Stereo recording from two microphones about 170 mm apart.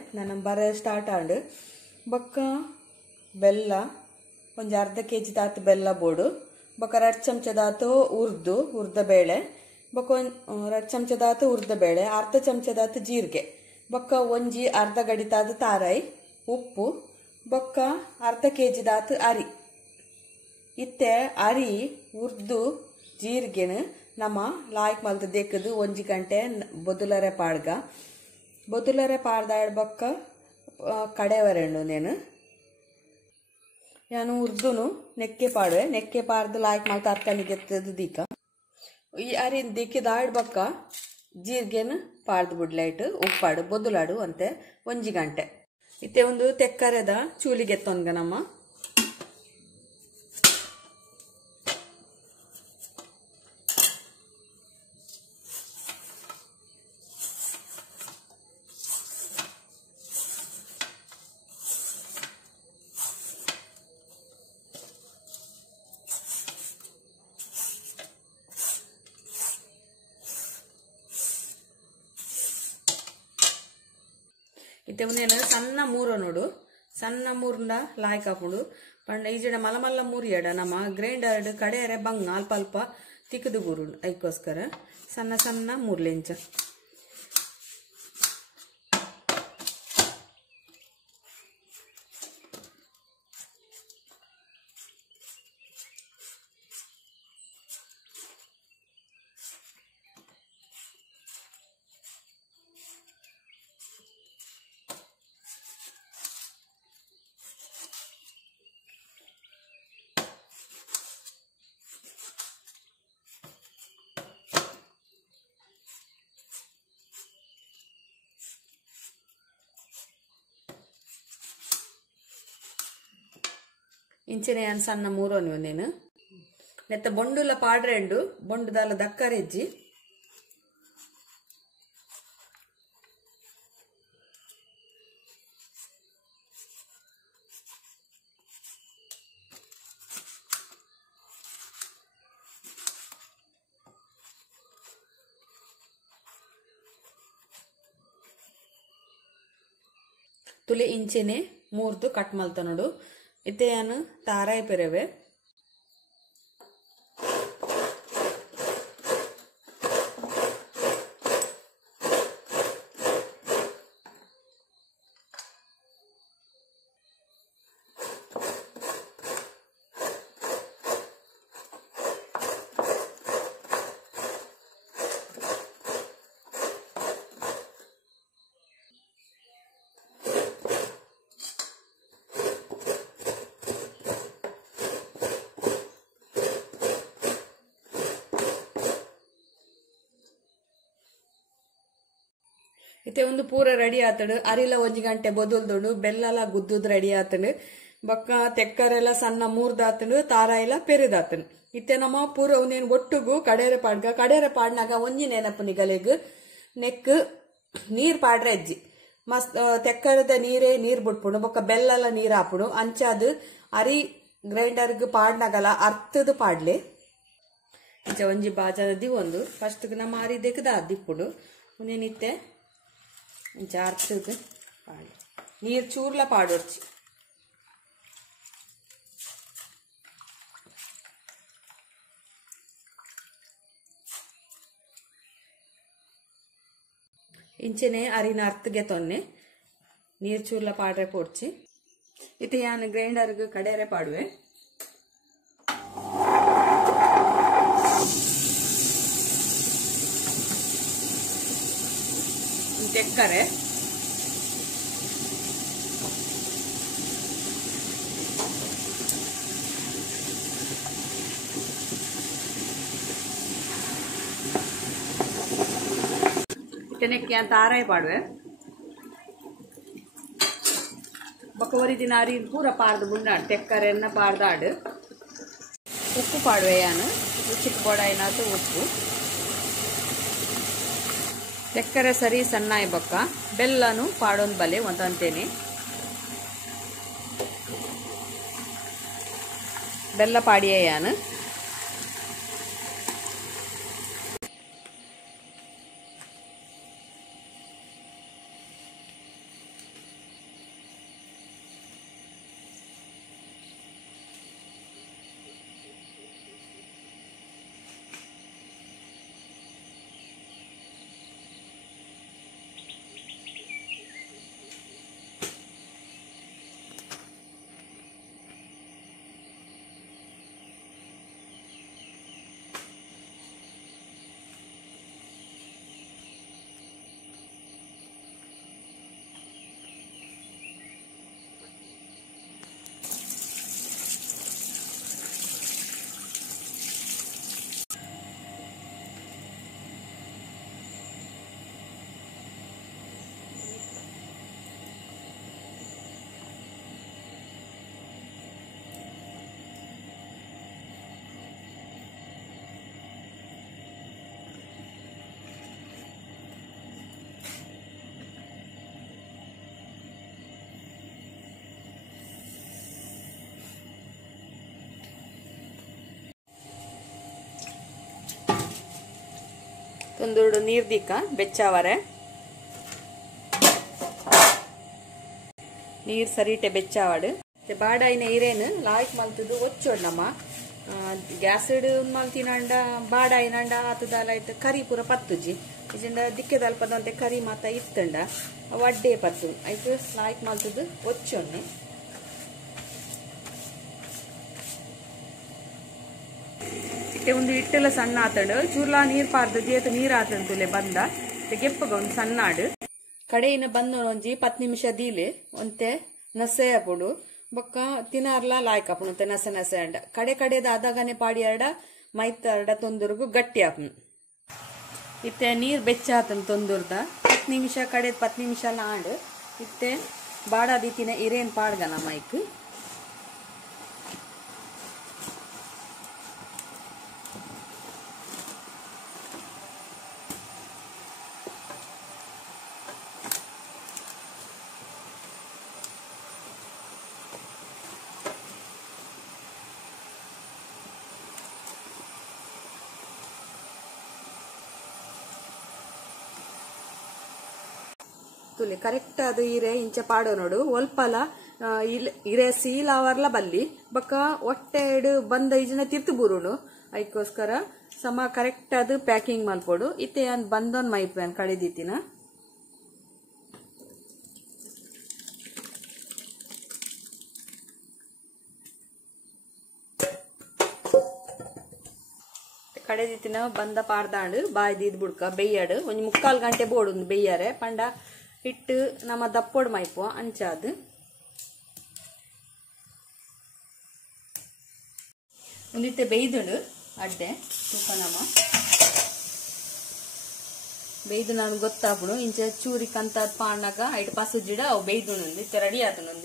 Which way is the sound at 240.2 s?
45° right (ahead or behind).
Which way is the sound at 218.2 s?
55° right (ahead or behind).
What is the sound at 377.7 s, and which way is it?
Speech, 50° right (ahead or behind).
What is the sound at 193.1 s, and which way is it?
A woman's voice, 40° right (ahead or behind).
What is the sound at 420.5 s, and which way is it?
Speech, 5° left (ahead or behind).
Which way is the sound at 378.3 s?
55° right (ahead or behind).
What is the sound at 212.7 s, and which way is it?
A woman's voice, 25° right (ahead or behind).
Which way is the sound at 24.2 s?
10° left (ahead or behind).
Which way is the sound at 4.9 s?
5° left (ahead or behind).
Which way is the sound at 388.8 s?
55° right (ahead or behind).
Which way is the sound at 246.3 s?
5° right (ahead or behind).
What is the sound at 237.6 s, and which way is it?
A woman's voice, 50° right (ahead or behind).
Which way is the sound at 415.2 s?
Centre (ahead or behind).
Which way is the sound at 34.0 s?
5° left (ahead or behind).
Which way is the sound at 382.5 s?
55° right (ahead or behind).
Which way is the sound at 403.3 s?
40° right (ahead or behind).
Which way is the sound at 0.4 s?
5° left (ahead or behind).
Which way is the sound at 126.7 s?
60° right (ahead or behind).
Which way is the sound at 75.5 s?
65° right (ahead or behind).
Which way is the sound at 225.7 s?
65° right (ahead or behind).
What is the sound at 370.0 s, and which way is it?
A woman's voice, 5° left (ahead or behind).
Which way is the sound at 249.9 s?
Centre (ahead or behind).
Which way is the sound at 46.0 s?
45° right (ahead or behind).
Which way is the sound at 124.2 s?
55° right (ahead or behind).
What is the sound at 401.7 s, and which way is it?
Speech, 5° right (ahead or behind).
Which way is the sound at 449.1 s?
15° right (ahead or behind).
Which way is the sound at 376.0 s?
5° left (ahead or behind).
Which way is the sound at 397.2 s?
10° right (ahead or behind).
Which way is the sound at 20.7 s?
Centre (ahead or behind).